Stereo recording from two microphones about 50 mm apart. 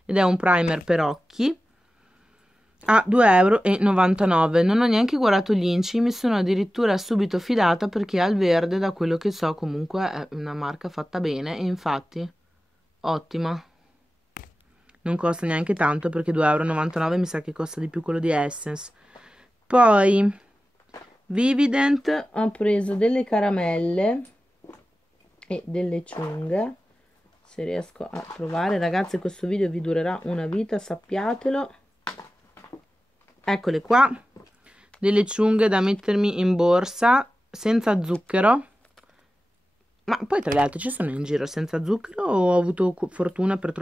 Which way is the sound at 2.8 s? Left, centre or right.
Right.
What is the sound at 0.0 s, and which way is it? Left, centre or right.
Speech, centre.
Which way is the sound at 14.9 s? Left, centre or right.
Right.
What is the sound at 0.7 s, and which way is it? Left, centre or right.
Speech, centre.